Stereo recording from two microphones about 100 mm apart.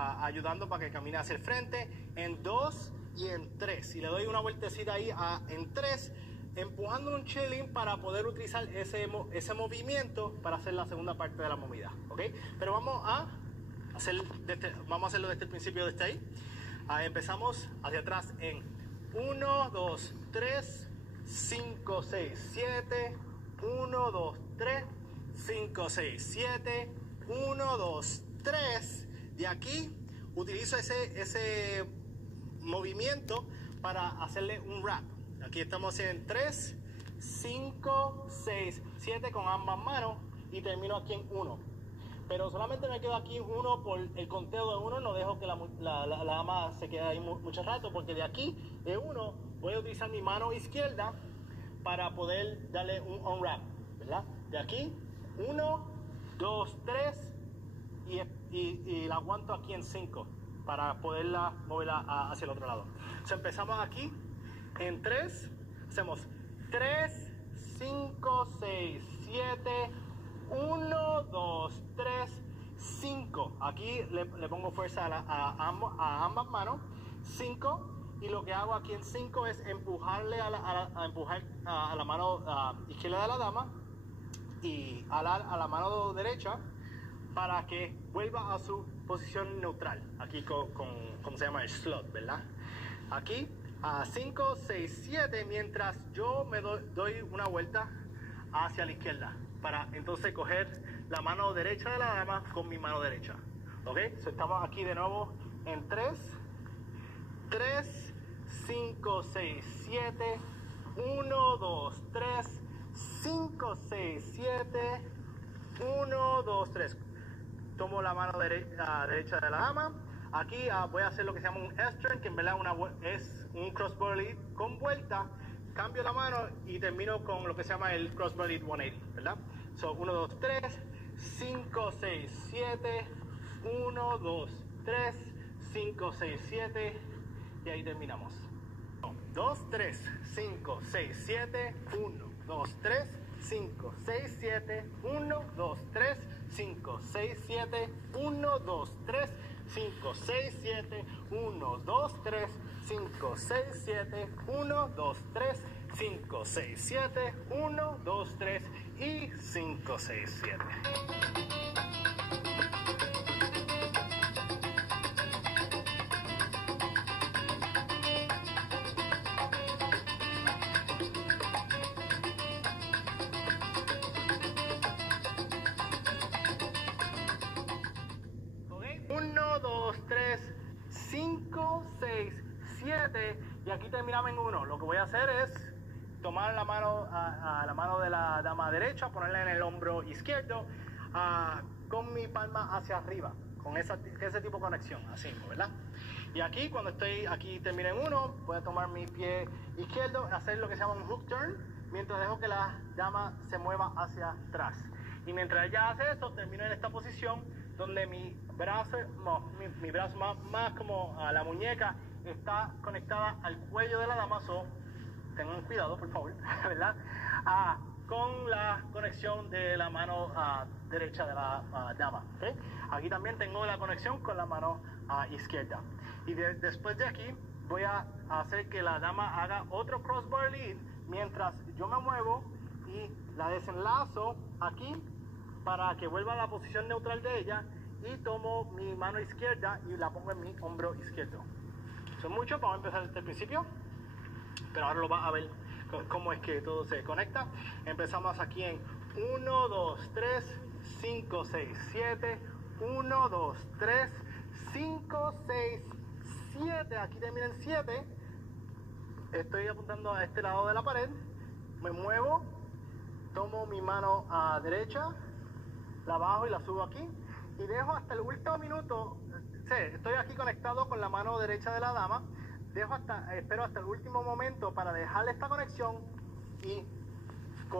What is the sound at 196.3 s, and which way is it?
Speech, 30° right (ahead or behind).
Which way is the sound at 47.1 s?
15° right (ahead or behind).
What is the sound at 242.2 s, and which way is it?
Speech, 10° left (ahead or behind).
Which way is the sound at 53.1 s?
20° right (ahead or behind).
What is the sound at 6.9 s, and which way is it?
Speech, 20° right (ahead or behind).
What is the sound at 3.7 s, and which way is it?
Speech, 20° right (ahead or behind).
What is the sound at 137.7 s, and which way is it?
Speech, 5° right (ahead or behind).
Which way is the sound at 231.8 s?
25° right (ahead or behind).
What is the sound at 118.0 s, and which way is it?
Speech, 10° left (ahead or behind).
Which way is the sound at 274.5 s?
5° right (ahead or behind).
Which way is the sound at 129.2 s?
15° right (ahead or behind).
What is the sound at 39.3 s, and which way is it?
Speech, 15° right (ahead or behind).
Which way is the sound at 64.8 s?
10° right (ahead or behind).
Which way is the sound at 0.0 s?
20° right (ahead or behind).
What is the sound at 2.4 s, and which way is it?
Speech, 20° right (ahead or behind).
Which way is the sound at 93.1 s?
10° right (ahead or behind).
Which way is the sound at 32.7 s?
20° right (ahead or behind).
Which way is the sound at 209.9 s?
25° right (ahead or behind).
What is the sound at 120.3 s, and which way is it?
Speech, 10° left (ahead or behind).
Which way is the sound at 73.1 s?
10° right (ahead or behind).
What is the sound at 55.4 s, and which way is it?
Speech, 20° right (ahead or behind).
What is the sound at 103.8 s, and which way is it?
A man's voice, 15° left (ahead or behind).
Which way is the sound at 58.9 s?
15° right (ahead or behind).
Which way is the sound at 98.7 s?
15° left (ahead or behind).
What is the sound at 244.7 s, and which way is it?
Speech, 10° left (ahead or behind).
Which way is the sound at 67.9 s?
15° right (ahead or behind).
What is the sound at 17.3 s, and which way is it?
A man's voice, 20° right (ahead or behind).